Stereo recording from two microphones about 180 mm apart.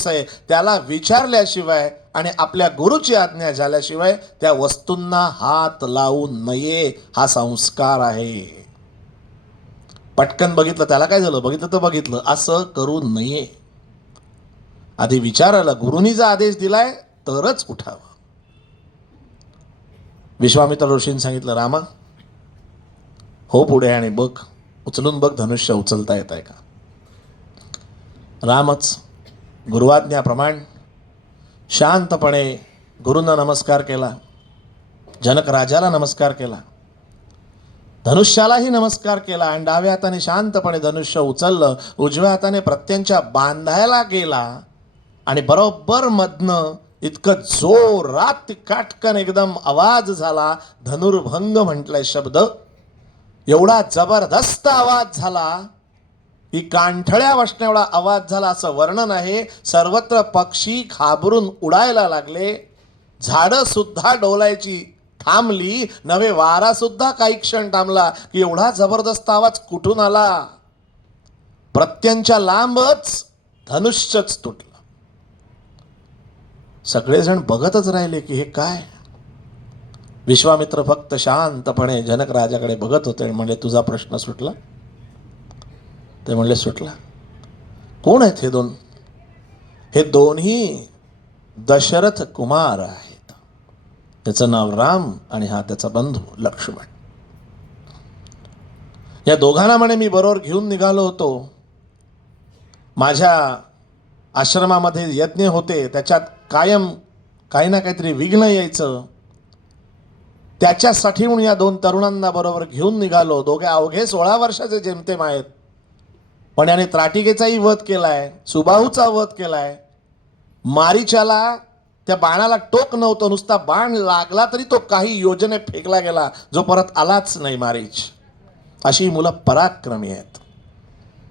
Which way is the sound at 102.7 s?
25° left (ahead or behind).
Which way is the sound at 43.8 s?
25° left (ahead or behind).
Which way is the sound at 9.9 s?
25° left (ahead or behind).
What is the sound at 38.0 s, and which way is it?
A man's voice, 25° left (ahead or behind).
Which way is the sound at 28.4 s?
25° left (ahead or behind).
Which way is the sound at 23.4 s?
25° left (ahead or behind).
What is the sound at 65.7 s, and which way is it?
Speech, 25° left (ahead or behind).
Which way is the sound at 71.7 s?
25° left (ahead or behind).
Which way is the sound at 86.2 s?
25° left (ahead or behind).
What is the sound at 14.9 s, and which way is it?
Speech, 25° left (ahead or behind).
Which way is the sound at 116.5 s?
25° left (ahead or behind).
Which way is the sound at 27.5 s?
25° left (ahead or behind).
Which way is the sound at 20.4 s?
25° left (ahead or behind).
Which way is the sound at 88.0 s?
25° left (ahead or behind).